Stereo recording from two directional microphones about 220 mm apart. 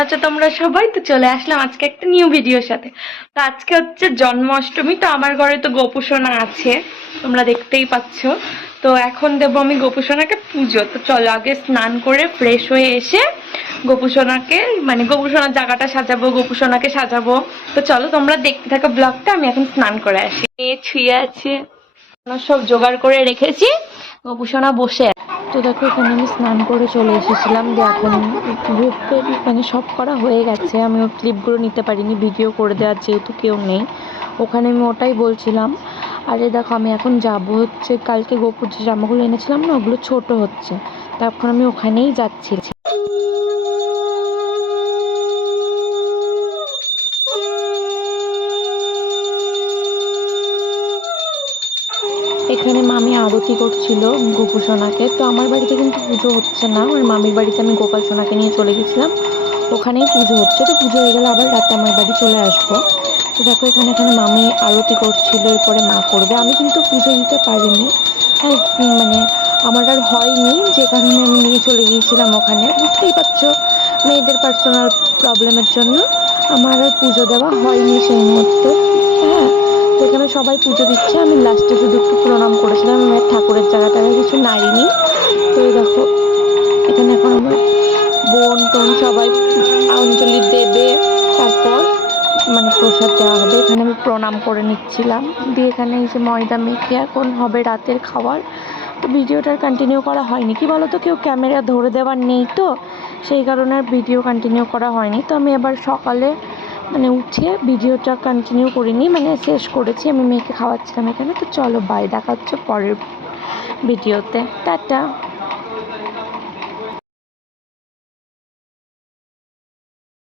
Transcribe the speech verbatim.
আচ্ছা তোমরা সবাই তো চলে আসলাম আজকে একটা নিউ ভিডিওর সাথে। তো আজকে হচ্ছে জন্মাষ্টমী। তো আমার ঘরে তো গোপুসোনা আছে, তোমরা দেখতেই পাচ্ছ। তো এখন দেবো আমি গোপুসোনাকে পুজো। তো চলো আগে স্নান করে ফ্রেশ হয়ে এসে গোপুসোনাকে মানে গোপুসোনার জায়গাটা সাজাবো, গোপুসোনাকে সাজাবো। তো চলো তোমরা দেখতে থাকো ব্লগটা। আমি এখন স্নান করে আসি। ছুঁয়ে আছে, সব জোগাড় করে রেখেছি, গোপুসোনা বসে। তো দেখো এখানে আমি স্নান করে চলে এসেছিলাম। যে এখন ক্লিপের মানে সব করা হয়ে গেছে। আমি ওর ক্লিপগুলো নিতে পারিনি, ভিডিও করে দেওয়ার যেহেতু কেউ নেই ওখানে, আমি ওটাই বলছিলাম। আরে দেখো আমি এখন যাব হচ্ছে, কালকে গোপুর যে জামাগুলো এনেছিলাম না ওগুলো ছোট হচ্ছে, তখন আমি ওখানেই যাচ্ছি। এখানে মামি আরতি করছিল গোপুসোনাকে। তো আমার বাড়িতে কিন্তু পুজো হচ্ছে না, আমার মামির বাড়িতে আমি গোপাল সোনাকে নিয়ে চলে গেছিলাম, ওখানেই পুজো হচ্ছে। তো পুজো হয়ে গেলে আবার রাতে আমার বাড়ি চলে আসবো। তো দেখো এখানে এখানে মামি আরতি করছিল, এরপরে মা করবে। আমি কিন্তু পুজো দিতে পারিনি, মানে আমার আর হয়নি, যে কারণে আমি নিয়ে চলে গিয়েছিলাম ওখানে। বুঝতেই পারছো মেয়েদের পার্সোনাল প্রবলেমের জন্য আমার আর পুজো দেওয়া হয়নি সেই মুহূর্তে। হ্যাঁ, তো এখানে সবাই পুজো দিচ্ছে, আমি লাস্টে শুধু একটু প্রণাম করেছিলাম। আমার ঠাকুরের জায়গাটা কিছু নাইনি। তো দেখো এখানে এখন আমার বোন টোন সবাই অঞ্জলি দেবে, তারপর মানে প্রসাদ দেওয়া হবে। এখানে আমি প্রণাম করে নিচ্ছিলাম, দিয়ে এখানে এই যে ময়দা মেখে এখন হবে রাতের খাবার। তো ভিডিওটার কন্টিনিউ করা হয়নি, কি বলো তো কেউ ক্যামেরা ধরে দেওয়ার নেই, তো সেই কারণে আর ভিডিও কন্টিনিউ করা হয়নি। তো আমি এবার সকালে মানে উঠে ভিডিওটা কন্টিনিউ করিনি, মানে শেষ করেছি। আমি মেয়েকে খাওয়াচ্ছিলাম এখানে। তো চলো বাই, দেখা হচ্ছে পরের ভিডিওতে, টাটা।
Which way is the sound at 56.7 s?
20° left (ahead or behind).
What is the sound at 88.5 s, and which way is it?
Speech, 20° left (ahead or behind).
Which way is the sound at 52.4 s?
25° left (ahead or behind).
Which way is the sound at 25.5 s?
25° left (ahead or behind).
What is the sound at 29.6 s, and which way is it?
Speech, 25° left (ahead or behind).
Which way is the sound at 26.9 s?
20° left (ahead or behind).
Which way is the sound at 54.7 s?
20° left (ahead or behind).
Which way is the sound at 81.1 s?
20° left (ahead or behind).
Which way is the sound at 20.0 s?
5° right (ahead or behind).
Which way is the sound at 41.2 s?
20° left (ahead or behind).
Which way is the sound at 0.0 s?
Centre (ahead or behind).